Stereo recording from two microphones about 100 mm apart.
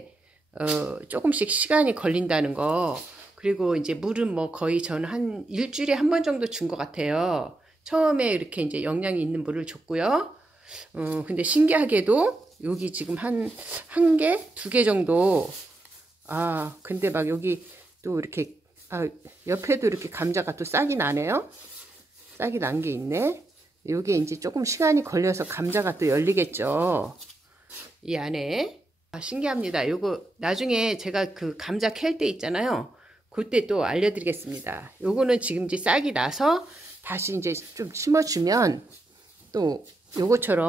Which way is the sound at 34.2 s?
20° right (ahead or behind).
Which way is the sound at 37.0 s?
25° right (ahead or behind).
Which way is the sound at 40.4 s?
20° right (ahead or behind).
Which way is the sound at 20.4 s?
25° right (ahead or behind).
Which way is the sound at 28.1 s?
5° right (ahead or behind).